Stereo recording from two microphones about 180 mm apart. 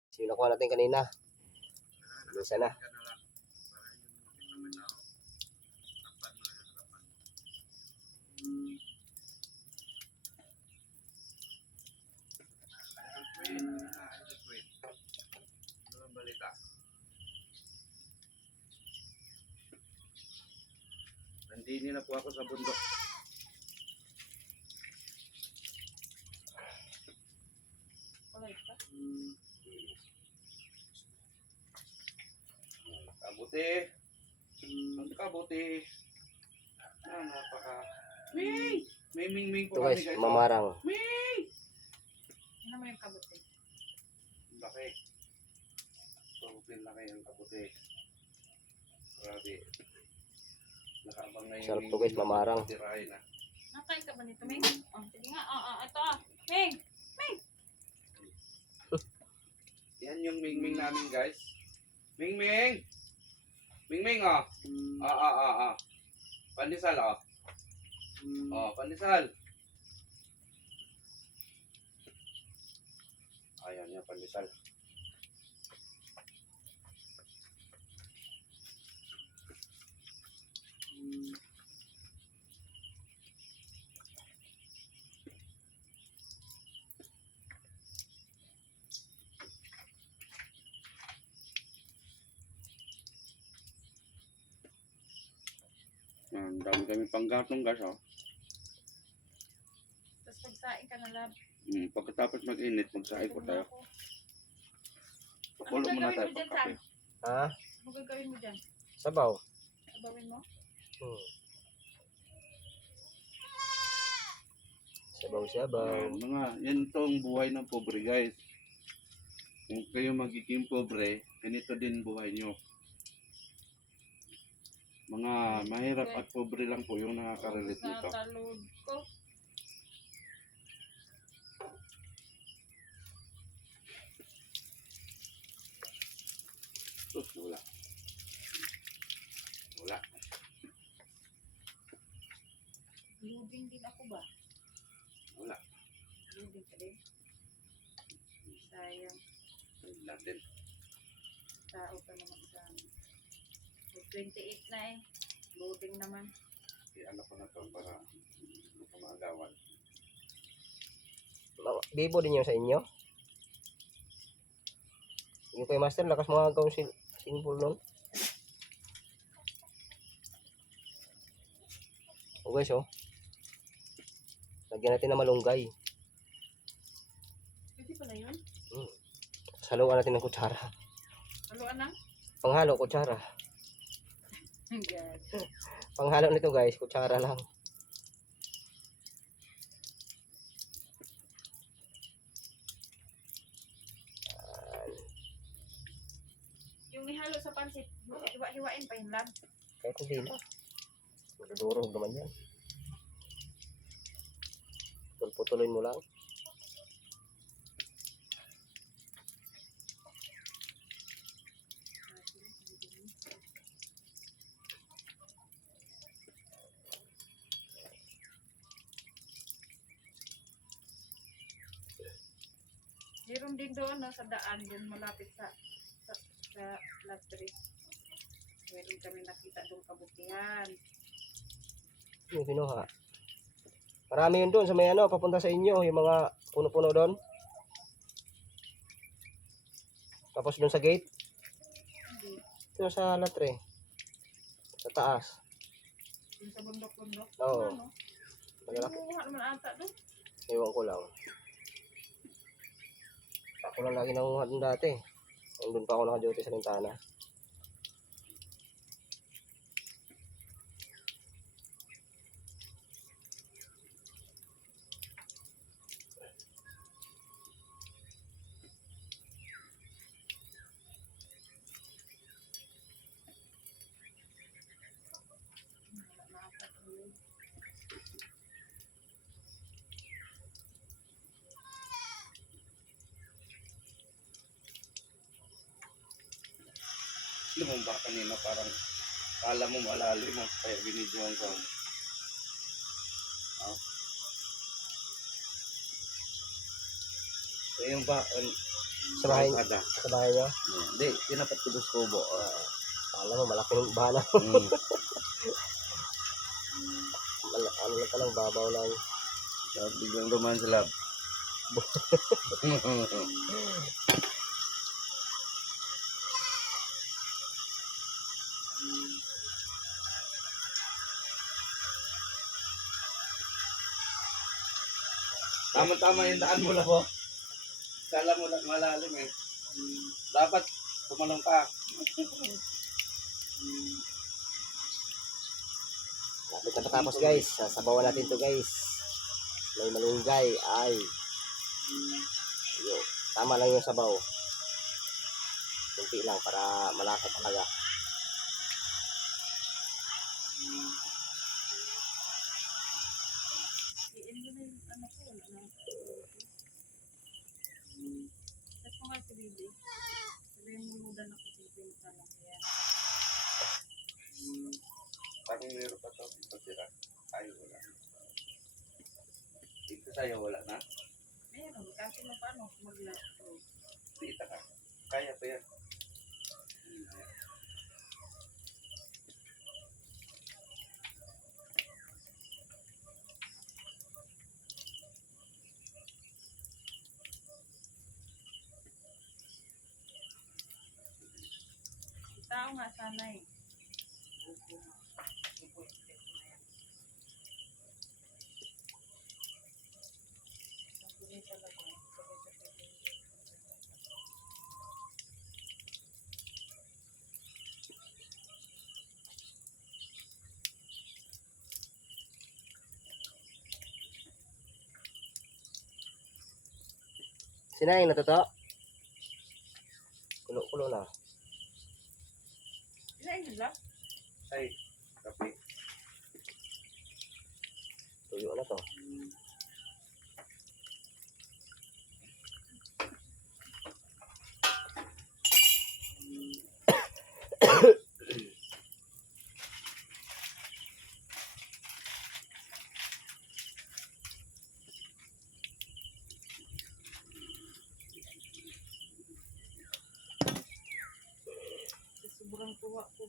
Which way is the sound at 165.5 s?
10° left (ahead or behind).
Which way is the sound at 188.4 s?
25° right (ahead or behind).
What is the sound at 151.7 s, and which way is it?
Speech, 30° right (ahead or behind).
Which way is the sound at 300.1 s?
10° left (ahead or behind).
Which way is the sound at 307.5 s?
10° left (ahead or behind).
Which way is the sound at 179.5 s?
10° left (ahead or behind).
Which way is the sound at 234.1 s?
10° left (ahead or behind).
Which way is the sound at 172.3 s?
10° left (ahead or behind).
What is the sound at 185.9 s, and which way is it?
Speech, 15° left (ahead or behind).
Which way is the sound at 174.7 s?
15° left (ahead or behind).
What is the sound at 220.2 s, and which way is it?
Drip, 25° right (ahead or behind).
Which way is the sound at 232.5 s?
10° left (ahead or behind).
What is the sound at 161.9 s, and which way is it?
Speech, 15° left (ahead or behind).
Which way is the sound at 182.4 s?
15° left (ahead or behind).